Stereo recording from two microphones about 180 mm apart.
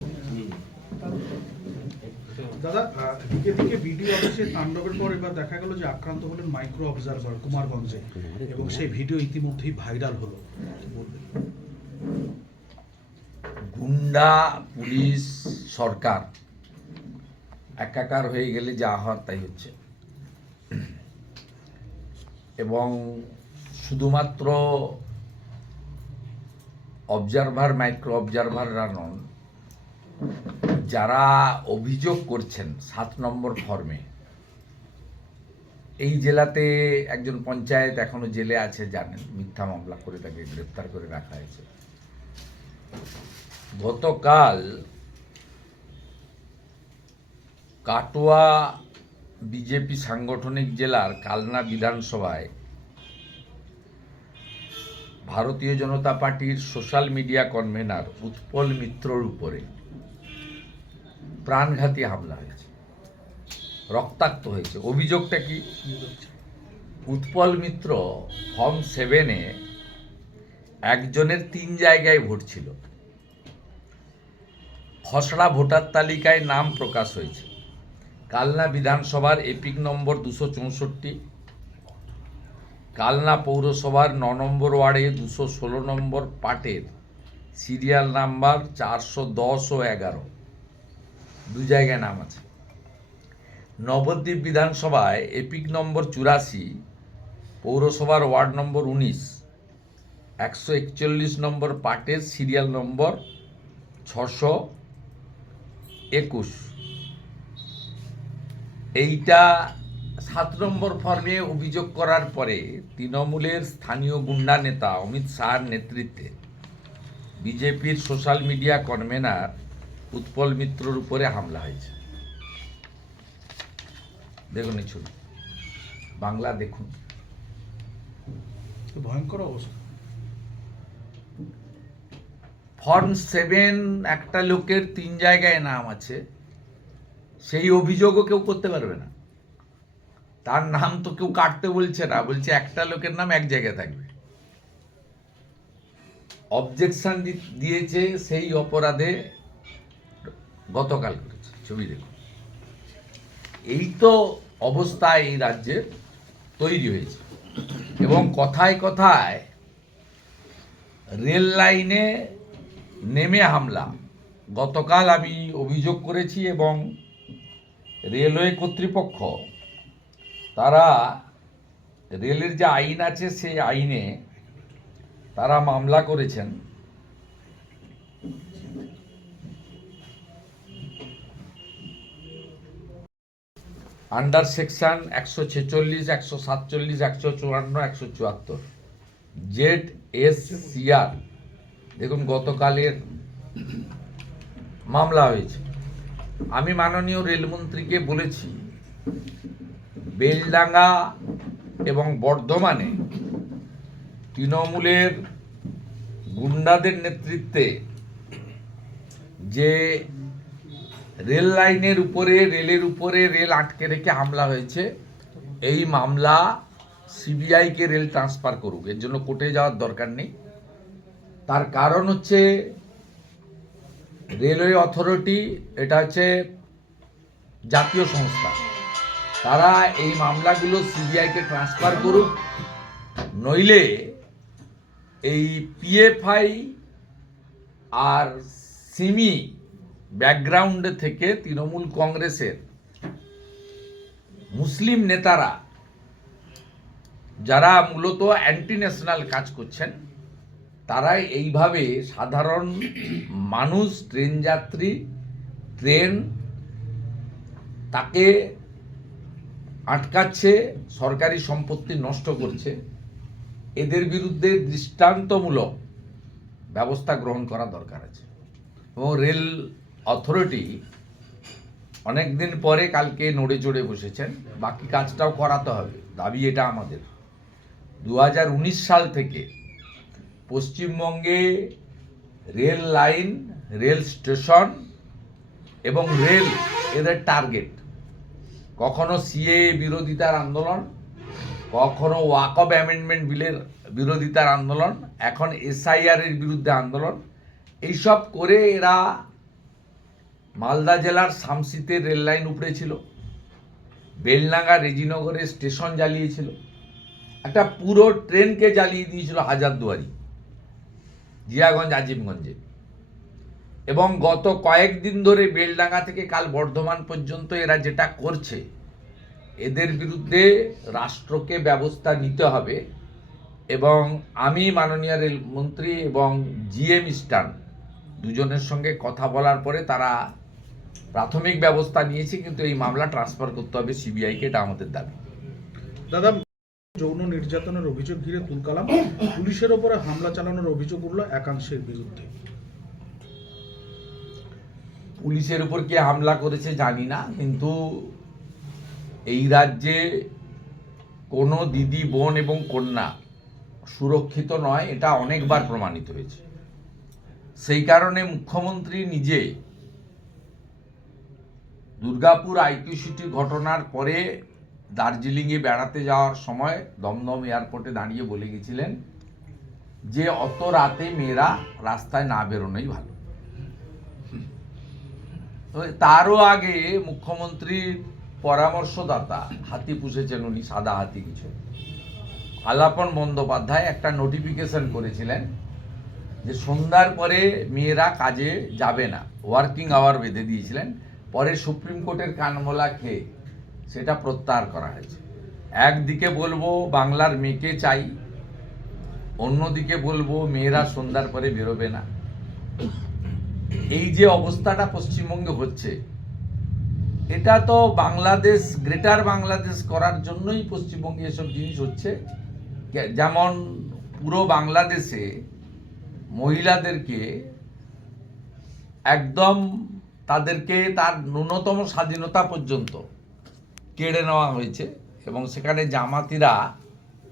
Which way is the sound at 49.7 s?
5° left (ahead or behind).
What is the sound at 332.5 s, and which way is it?
Speech, 10° left (ahead or behind).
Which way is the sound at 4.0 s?
50° left (ahead or behind).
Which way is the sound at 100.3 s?
10° left (ahead or behind).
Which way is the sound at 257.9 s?
15° left (ahead or behind).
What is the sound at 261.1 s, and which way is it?
Speech, 10° left (ahead or behind).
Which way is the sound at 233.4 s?
20° left (ahead or behind).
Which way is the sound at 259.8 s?
15° left (ahead or behind).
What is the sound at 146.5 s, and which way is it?
Speech, 10° left (ahead or behind).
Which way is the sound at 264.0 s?
25° left (ahead or behind).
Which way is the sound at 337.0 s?
70° left (ahead or behind).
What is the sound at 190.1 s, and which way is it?
Speech, 15° left (ahead or behind).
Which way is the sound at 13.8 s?
5° left (ahead or behind).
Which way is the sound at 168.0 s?
10° left (ahead or behind).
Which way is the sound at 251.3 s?
20° left (ahead or behind).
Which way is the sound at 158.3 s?
20° left (ahead or behind).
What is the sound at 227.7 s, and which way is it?
Speech, 20° left (ahead or behind).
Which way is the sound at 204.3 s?
20° left (ahead or behind).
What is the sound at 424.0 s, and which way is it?
Speech, centre (ahead or behind).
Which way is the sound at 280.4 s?
10° left (ahead or behind).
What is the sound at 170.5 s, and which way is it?
Speech, 5° left (ahead or behind).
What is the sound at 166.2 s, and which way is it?
Speech, 10° left (ahead or behind).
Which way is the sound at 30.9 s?
15° left (ahead or behind).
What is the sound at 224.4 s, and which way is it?
Speech, 25° left (ahead or behind).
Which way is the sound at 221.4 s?
20° left (ahead or behind).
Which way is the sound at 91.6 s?
10° left (ahead or behind).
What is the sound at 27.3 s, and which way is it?
Speech, 10° left (ahead or behind).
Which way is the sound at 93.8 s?
10° left (ahead or behind).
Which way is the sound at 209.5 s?
10° left (ahead or behind).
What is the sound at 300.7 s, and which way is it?
A man's voice, 10° left (ahead or behind).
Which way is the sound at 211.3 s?
5° left (ahead or behind).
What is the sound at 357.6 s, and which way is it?
A man's voice, 5° left (ahead or behind).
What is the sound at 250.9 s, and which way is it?
A man's voice, 10° left (ahead or behind).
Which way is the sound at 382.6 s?
10° left (ahead or behind).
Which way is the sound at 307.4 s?
10° left (ahead or behind).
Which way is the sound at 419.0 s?
10° left (ahead or behind).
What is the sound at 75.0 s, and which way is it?
A man's voice, 5° left (ahead or behind).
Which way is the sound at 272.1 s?
10° left (ahead or behind).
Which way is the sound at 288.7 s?
10° left (ahead or behind).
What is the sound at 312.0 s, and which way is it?
Speech, 20° left (ahead or behind).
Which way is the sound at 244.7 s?
15° left (ahead or behind).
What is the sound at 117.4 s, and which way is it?
A man's voice, 10° left (ahead or behind).